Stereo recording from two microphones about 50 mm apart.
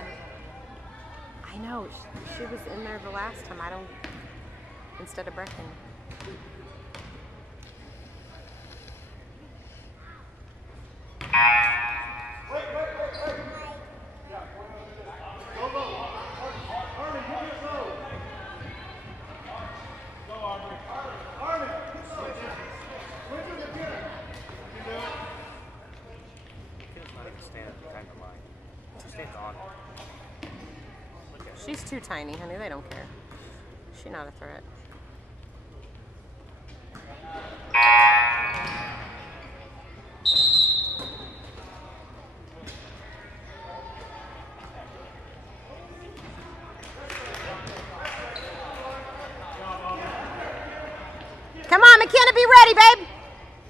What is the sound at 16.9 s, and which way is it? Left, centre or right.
Basketball bounce, centre.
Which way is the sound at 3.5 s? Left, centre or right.
Centre.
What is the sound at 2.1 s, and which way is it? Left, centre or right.
Speech, right.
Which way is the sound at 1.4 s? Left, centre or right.
Right.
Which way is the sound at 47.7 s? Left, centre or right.
Centre.